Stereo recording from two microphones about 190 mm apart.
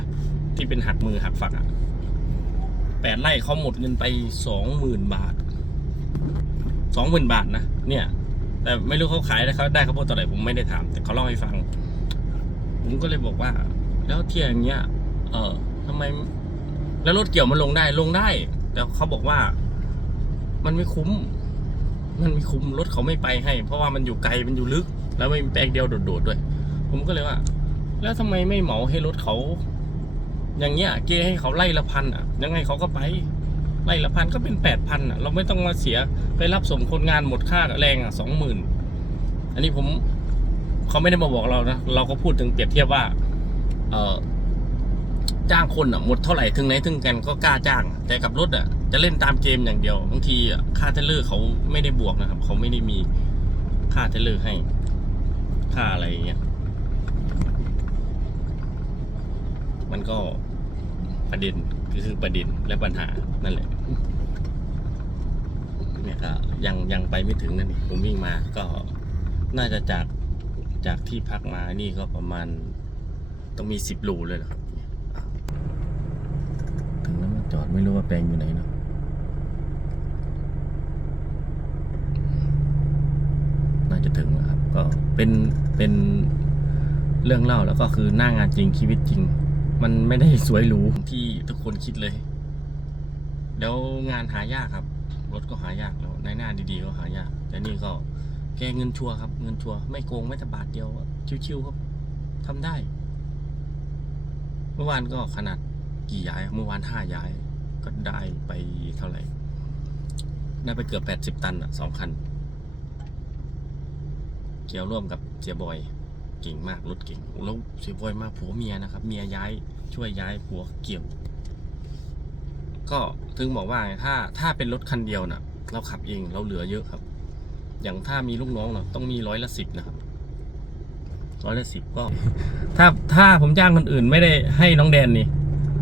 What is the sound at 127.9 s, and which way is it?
Speech, 30° left (ahead or behind).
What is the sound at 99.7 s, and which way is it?
Speech, 25° left (ahead or behind).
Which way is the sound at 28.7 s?
30° left (ahead or behind).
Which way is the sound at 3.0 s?
35° left (ahead or behind).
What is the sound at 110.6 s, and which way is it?
Speech, 25° left (ahead or behind).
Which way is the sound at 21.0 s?
20° left (ahead or behind).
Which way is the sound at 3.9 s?
30° left (ahead or behind).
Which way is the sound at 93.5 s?
30° left (ahead or behind).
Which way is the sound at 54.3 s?
30° left (ahead or behind).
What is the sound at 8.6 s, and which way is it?
Speech, 35° left (ahead or behind).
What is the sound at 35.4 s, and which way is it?
Speech, 35° left (ahead or behind).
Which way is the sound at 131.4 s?
25° left (ahead or behind).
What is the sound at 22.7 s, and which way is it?
Speech, 25° left (ahead or behind).